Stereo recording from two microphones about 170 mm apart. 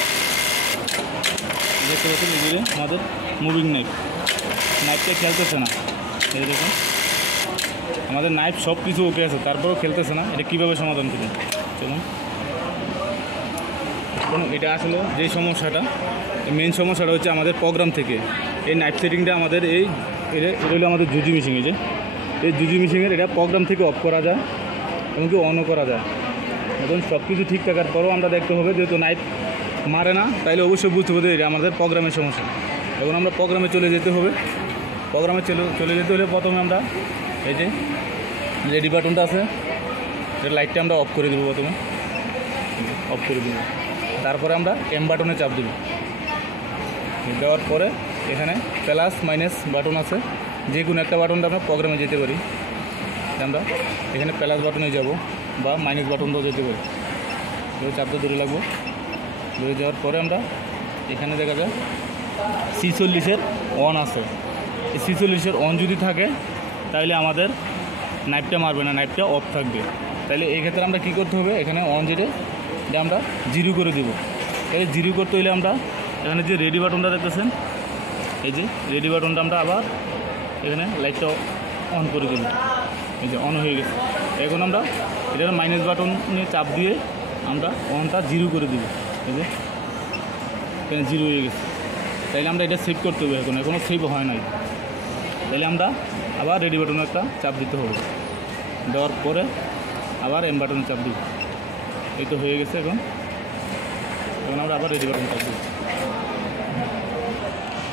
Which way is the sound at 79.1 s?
45° right (ahead or behind).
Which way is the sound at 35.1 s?
65° right (ahead or behind).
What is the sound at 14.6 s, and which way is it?
Speech, 75° right (ahead or behind).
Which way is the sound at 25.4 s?
60° right (ahead or behind).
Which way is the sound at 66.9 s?
45° right (ahead or behind).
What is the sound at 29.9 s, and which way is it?
Speech, 60° right (ahead or behind).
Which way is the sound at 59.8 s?
60° right (ahead or behind).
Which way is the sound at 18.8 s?
85° right.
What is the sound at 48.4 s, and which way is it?
Speech, 65° right (ahead or behind).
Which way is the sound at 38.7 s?
75° right (ahead or behind).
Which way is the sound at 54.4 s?
70° right (ahead or behind).